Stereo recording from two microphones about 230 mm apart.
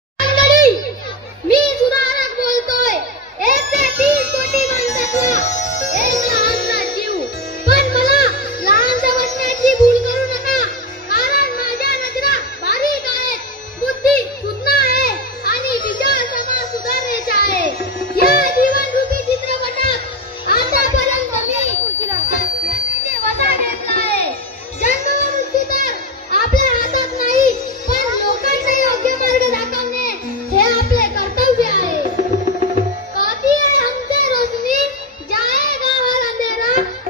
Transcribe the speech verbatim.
मी सुधारक बोलतोय. एकशे तीस कोटी माणसातला एक लहानसा जीव, पण मला लहान समजण्याची भूल करू नका, कारण माझ्या नजरा बारीक आहेत, बुद्धी सुज्ञ आहे आणि विचार समाज सुधारण्याचा आहे. या जीवन रूपी चित्रपटात आतापर्यंत मी वसा घेतला आहे. जन्ममुक्ती तर आपल्या हातात नाही, पण लोकांना योग्य मार्ग दाखवणे हे आपले कर्तव्य आहे. कहती है हमसे रोशनी जाएगा हर अंधेरा,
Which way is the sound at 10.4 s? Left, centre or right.
Left.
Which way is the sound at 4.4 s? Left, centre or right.
Left.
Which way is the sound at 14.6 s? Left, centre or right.
Left.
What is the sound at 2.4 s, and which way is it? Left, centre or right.
Children playing, left.